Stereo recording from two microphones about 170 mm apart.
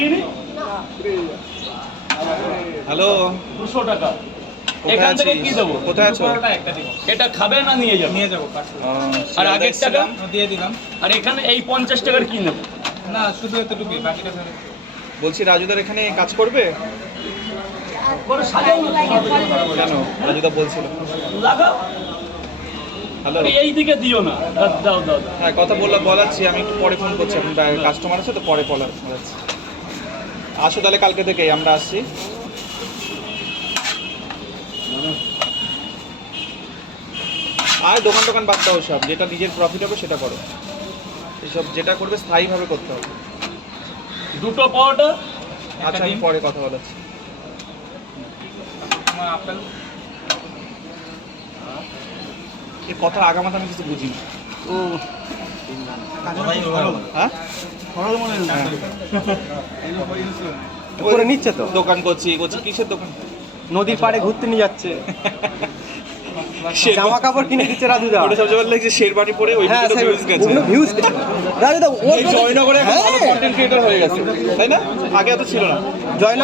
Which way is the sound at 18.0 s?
70° right (ahead or behind).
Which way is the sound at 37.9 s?
55° right (ahead or behind).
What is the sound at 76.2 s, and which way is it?
Speech, 10° right (ahead or behind).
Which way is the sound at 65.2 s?
45° right (ahead or behind).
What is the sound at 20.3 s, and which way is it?
A man's voice, 50° right (ahead or behind).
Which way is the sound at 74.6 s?
45° right (ahead or behind).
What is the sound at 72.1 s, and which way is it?
A man's voice, 55° right (ahead or behind).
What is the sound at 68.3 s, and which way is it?
A man's voice, 45° right (ahead or behind).